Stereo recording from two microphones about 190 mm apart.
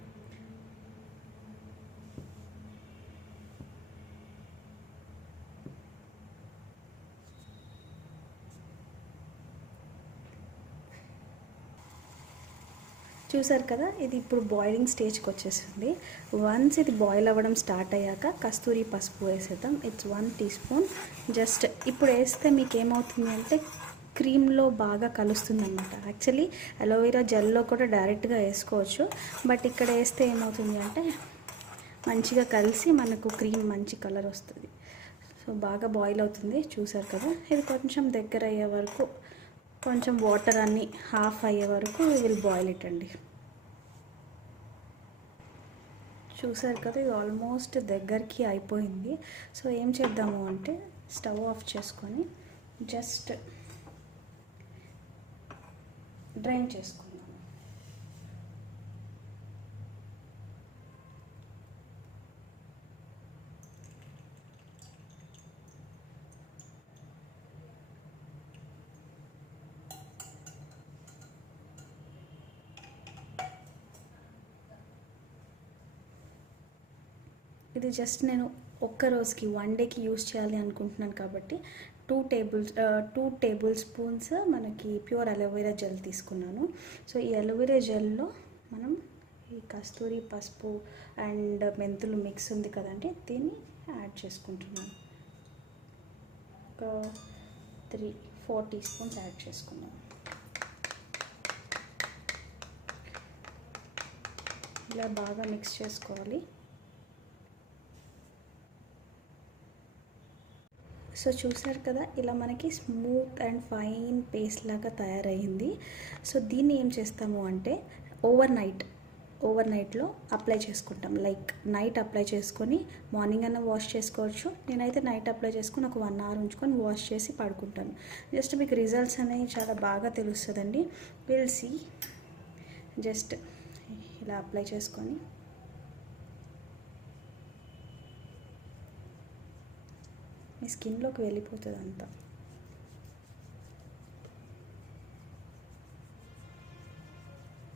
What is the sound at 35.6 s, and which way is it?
A woman's voice, 50° right (ahead or behind).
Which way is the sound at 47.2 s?
60° right (ahead or behind).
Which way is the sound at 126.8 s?
55° right (ahead or behind).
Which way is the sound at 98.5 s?
55° right (ahead or behind).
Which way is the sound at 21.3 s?
55° right (ahead or behind).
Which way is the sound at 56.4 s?
55° right (ahead or behind).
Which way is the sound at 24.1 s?
50° right (ahead or behind).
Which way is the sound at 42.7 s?
60° right (ahead or behind).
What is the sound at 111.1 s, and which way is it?
A woman's voice, 55° right (ahead or behind).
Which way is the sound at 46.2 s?
55° right (ahead or behind).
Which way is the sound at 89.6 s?
60° right (ahead or behind).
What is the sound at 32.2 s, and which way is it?
Speech, 65° right (ahead or behind).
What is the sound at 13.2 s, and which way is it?
A woman's voice, 45° right (ahead or behind).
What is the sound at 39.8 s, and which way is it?
Speech, 60° right (ahead or behind).